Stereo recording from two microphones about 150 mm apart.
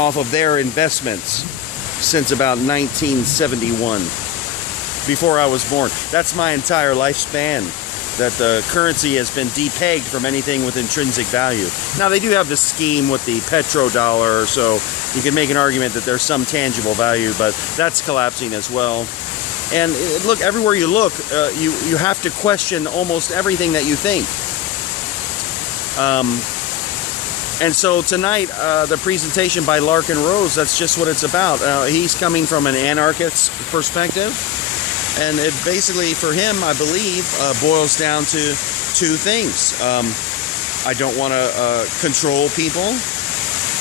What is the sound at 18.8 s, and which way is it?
Speech, 50° left (ahead or behind).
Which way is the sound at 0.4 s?
30° left (ahead or behind).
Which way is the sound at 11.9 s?
20° left (ahead or behind).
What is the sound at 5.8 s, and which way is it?
Speech, 20° left (ahead or behind).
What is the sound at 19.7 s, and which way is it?
Speech, 15° left (ahead or behind).